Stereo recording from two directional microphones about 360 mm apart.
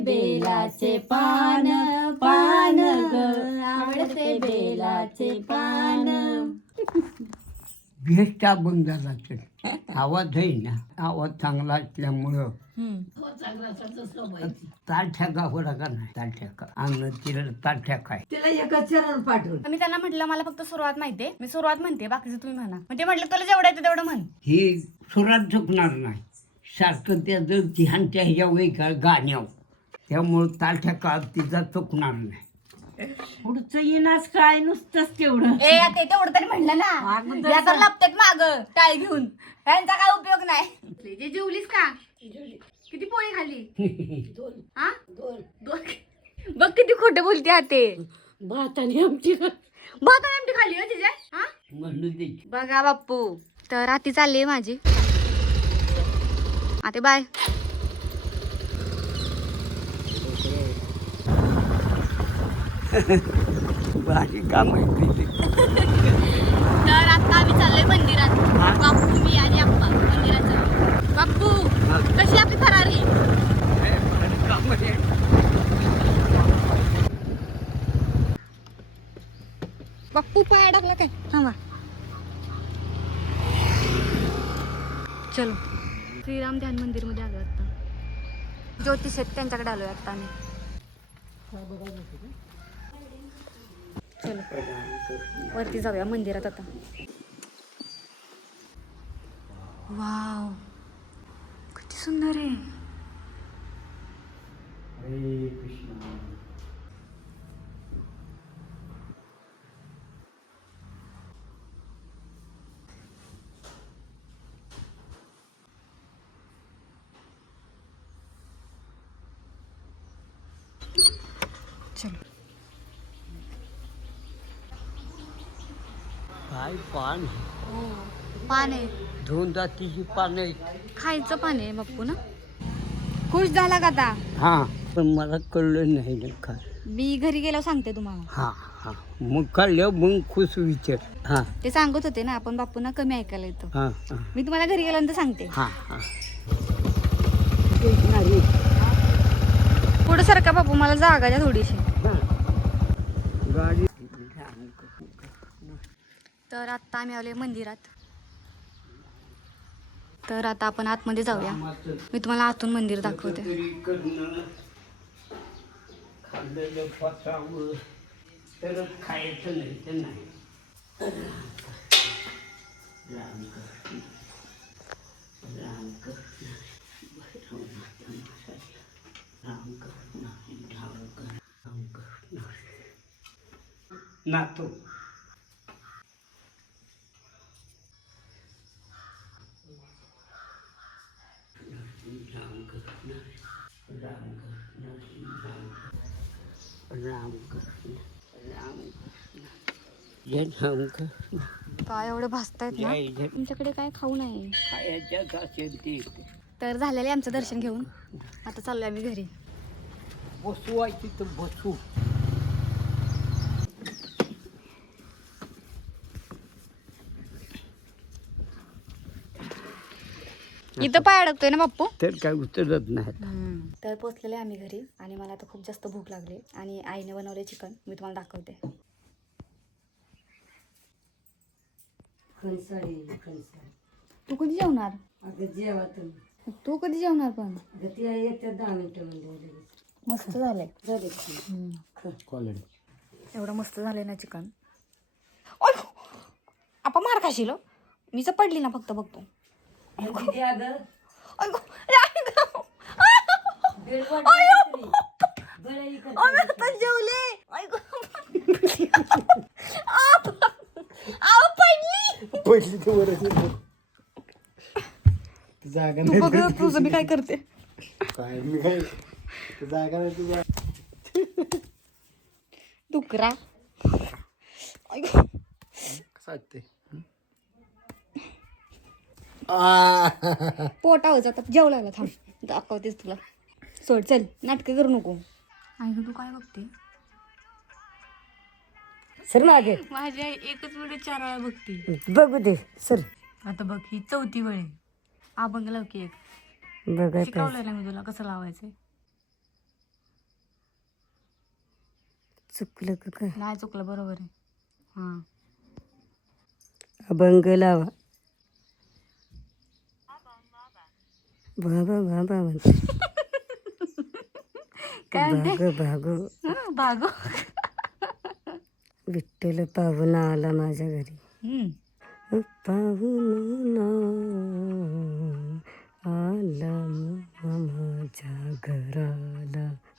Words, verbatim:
बेलाचे पान पान ग आवडते बेलाचे पान. भेष्टा बंद झाला तर आवाज आहे ना, आवाज चांगला असल्यामुळं ताठ्याका होता का नाही, ताठ्याका अंग तिला ताठ्याका आहे, तिला एकच चरण पाठवलं. मी त्यांना म्हटलं मला फक्त सुरुवात माहितीये, मी सुरुवात म्हणते बाकीचं तुम्ही म्हणा. म्हणजे म्हटलं तुला जेवढं येतं तेवढं म्हण. ही सुरात चुकणार नाही, सारखं त्याचं ध्यान त्या ह्याच्यावर का गाण्यावर, त्यामुळं ताठ्याका तिचा चुकणार नाही. पुढचं येणार काय नुसतंच तेवढं ए ते तेवढं तरी म्हणलं ना, या तर लपतेत माग टाळी घेऊन, त्यांचा काय उपयोग नाही. जे जेवलीस का, किती पोळी खाल्ली? दोन. हा दोन दोन. बघ किती खोटं बोलते आते. भाताने आमटी भाताने आमटी खाल्ली हो तिच्या. हा बघा बाप्पू. तर आती चालली माझी. आते बाय. भारी काम आहे. तर आता आम्ही चाललोय मंदिरात. बाप्पू मी आणि आप्पा मंदिरात चाललोय. बाप्पू कशी आपली फरारी? बाप्पू पाय अडकला काय? थांबा. चलो श्रीराम ध्यान मंदिर मध्ये आलो आता. ज्योतिष आहेत त्यांच्याकडे आलोय आता आम्ही. चलो वरती जाऊया मंदिरात आता. वाव किती सुंदर आहे. हरे कृष्ण. चलो काय पान. हो पान आहे. दोन जातीची पान आहेत. खायचं पान आहे बाप्पू ना. खुश झाला का आता? हा पण मला कळलं नाही का. मी घरी गेलो सांगते तुम्हाला. हा हा मग कळलं मग खुश विचार. हा ते सांगत होते ना आपण बाप्पूंना कमी ऐकायला येतो. हा मी तुम्हाला घरी गेल्यानंतर सांगते. हा हा पुढे सारखा बापू मला जागा द्या थोडीशी. गाडी. तर आता आम्ही आलोय मंदिरात. तर आता आपण आतमध्ये जाऊया. मी तुम्हाला आतून मंदिर दाखवते. নাতু, काय एवढं भासतायत ना. तुमच्याकडे काय खाऊ नाही तर झालेलं आमचं दर्शन घेऊन आता चाललोय आम्ही घरी. बसू आहे तिथं बसू. इथं पाय अडकतोय ना बाप्पू, तर काय उतरत नाही. तर पोचलेले आम्ही घरी आणि मला आता खूप जास्त भूक लागली आणि आईने बनवले चिकन. मी तुम्हाला दाखवते. तू कधी जेवणार? जेवा तुम्ही. तू कधी जेवणार? पण दहा मिनिटं. मस्त झालंय. एवढं मस्त झालंय ना चिकन. आपण मार खाशील मी जर पडली ना फक्त बघतो. जेवले पडली जागा नाही. बघ तुझं मी काय करते. काय मी काय जागा नाही तुझा डुकरा. पोट आवाज आता जेव लागला. थांब दाखवतेस तुला. सोड चल नाटकं करू नको. आई तू काय बघते? सर मागे. माझी आई एकच वेळ चार वेळा बघते. बघू दे सर. आता बघ ही चौथी वेळ आहे. अभंग लाव की एक. बघ शिकवलंय ना मी तुला कसं लावायचंय. चुकलं का काय? नाही चुकलं, बरोबर आहे. हा अभंग लावा. बाबा बाबा म्हणते. काय म्हणते? भागो भागो. विठ्ठल पाहुणा आला माझ्या घरी. पाहुणा आला माझ्या घराला.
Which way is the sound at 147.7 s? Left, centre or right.
Centre.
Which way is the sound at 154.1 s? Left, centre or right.
Centre.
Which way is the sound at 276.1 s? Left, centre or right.
Centre.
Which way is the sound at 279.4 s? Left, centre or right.
Centre.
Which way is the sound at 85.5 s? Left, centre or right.
Centre.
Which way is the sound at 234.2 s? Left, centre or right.
Centre.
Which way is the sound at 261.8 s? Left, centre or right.
Centre.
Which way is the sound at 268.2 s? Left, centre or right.
Centre.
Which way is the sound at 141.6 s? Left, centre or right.
Centre.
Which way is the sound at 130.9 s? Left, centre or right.
Centre.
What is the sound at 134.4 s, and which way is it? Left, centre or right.
A woman's voice, centre.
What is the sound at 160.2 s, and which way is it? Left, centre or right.
A woman's voice, centre.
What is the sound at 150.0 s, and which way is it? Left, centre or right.
A woman's voice, centre.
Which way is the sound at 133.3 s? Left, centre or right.
Centre.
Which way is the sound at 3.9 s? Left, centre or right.
Centre.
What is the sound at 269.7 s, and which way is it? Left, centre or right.
Speech, centre.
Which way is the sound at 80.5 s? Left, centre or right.
Centre.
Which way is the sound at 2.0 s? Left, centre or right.
Centre.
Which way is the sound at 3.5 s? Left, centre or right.
Centre.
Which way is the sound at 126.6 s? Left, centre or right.
Centre.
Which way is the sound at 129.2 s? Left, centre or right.
Centre.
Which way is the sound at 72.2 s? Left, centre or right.
Centre.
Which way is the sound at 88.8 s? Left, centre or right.
Centre.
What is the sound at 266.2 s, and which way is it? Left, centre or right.
Speech, centre.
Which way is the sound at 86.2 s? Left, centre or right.
Centre.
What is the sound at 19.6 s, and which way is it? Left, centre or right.
A woman's voice, centre.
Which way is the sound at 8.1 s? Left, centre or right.
Centre.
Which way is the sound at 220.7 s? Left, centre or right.
Centre.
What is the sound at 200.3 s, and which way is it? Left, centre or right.
Speech, centre.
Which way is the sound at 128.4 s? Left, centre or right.
Centre.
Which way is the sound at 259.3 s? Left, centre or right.
Centre.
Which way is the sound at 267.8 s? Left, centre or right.
Right.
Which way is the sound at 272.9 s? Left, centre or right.
Centre.